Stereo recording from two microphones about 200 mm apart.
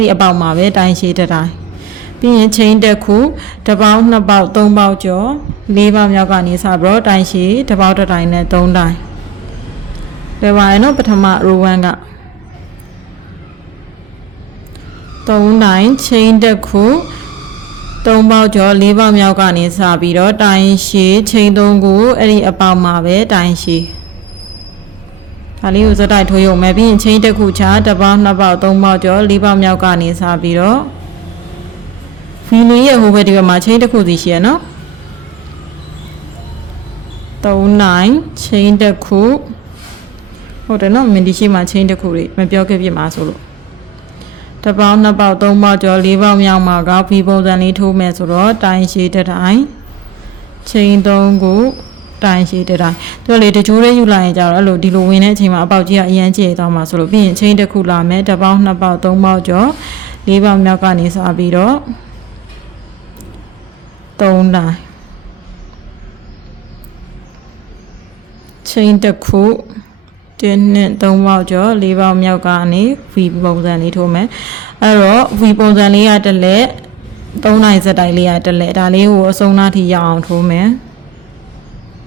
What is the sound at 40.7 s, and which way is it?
Speech, 50° right (ahead or behind).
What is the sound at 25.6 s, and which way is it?
Speech, 50° right (ahead or behind).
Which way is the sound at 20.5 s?
45° right (ahead or behind).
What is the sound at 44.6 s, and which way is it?
Speech, 50° right (ahead or behind).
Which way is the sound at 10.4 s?
50° right (ahead or behind).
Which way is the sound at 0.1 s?
45° right (ahead or behind).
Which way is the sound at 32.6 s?
50° right (ahead or behind).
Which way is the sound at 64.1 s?
50° right (ahead or behind).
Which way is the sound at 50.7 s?
50° right (ahead or behind).